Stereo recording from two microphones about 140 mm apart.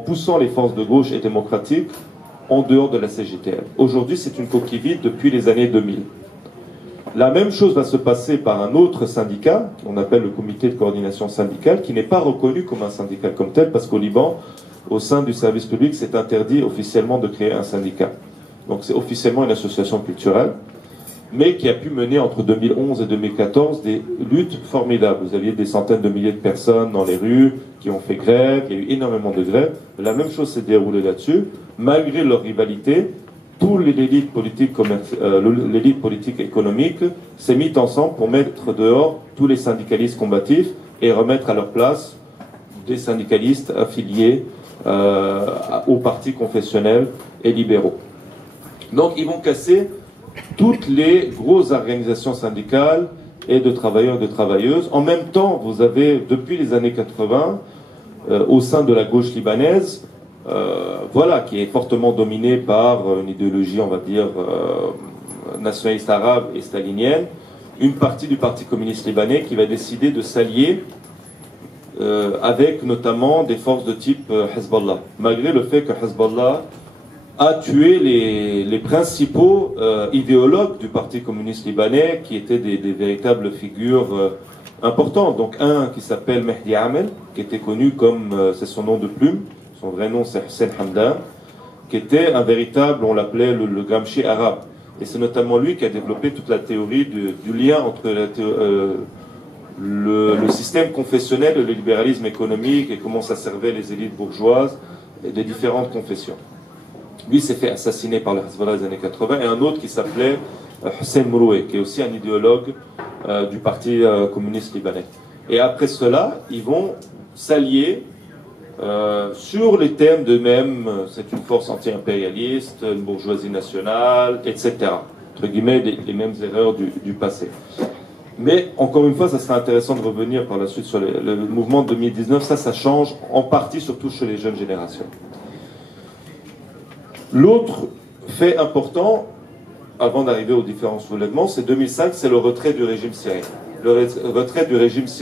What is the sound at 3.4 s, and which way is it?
Speech, 30° left (ahead or behind).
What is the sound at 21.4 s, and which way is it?
Speech, 35° left (ahead or behind).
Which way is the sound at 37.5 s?
25° left (ahead or behind).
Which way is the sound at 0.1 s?
30° left (ahead or behind).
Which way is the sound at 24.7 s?
35° left (ahead or behind).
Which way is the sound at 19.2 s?
35° left (ahead or behind).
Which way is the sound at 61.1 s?
35° left (ahead or behind).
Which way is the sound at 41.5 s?
35° left (ahead or behind).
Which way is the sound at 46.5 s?
35° left (ahead or behind).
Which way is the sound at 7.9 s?
30° left (ahead or behind).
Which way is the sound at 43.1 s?
35° left (ahead or behind).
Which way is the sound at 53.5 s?
30° left (ahead or behind).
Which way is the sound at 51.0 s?
30° left (ahead or behind).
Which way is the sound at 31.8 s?
30° left (ahead or behind).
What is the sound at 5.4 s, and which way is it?
Speech, 30° left (ahead or behind).